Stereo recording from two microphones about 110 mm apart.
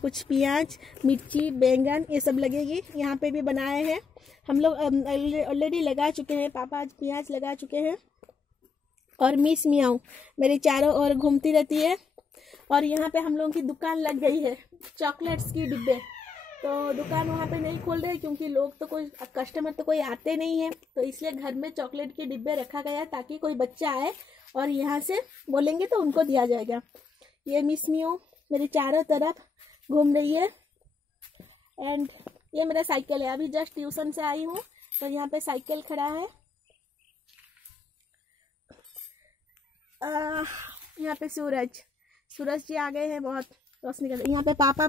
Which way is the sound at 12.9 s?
15° left (ahead or behind).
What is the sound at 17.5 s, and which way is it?
A woman's voice, 20° right (ahead or behind).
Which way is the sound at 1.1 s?
15° left (ahead or behind).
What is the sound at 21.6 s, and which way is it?
A woman's voice, 30° right (ahead or behind).